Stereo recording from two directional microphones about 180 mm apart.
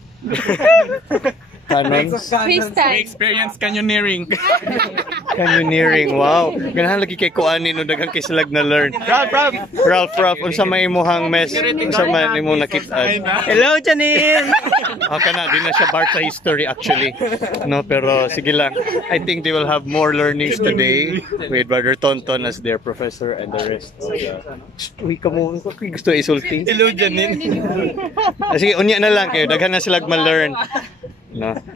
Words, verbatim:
Cannons. Experience canyoneering. Canyoneering, wow. Ganahan lagi kay kuanin no daghang kay silag na learn. Ralph, Ralph. Ralph, Ralph, unsa may imong mes? Unsa man imong nakit-an? Hello, Janine. Okay na, di na siya part sa history actually. No, pero sige lang. I think they will have more learnings today with Brother Tonton as their professor and the rest. Uy, kamo gusto isulti. Hello, Janine. Sige, unya na lang kayo. Daghan na silag ma-learn. No.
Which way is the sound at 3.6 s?
Centre (ahead or behind).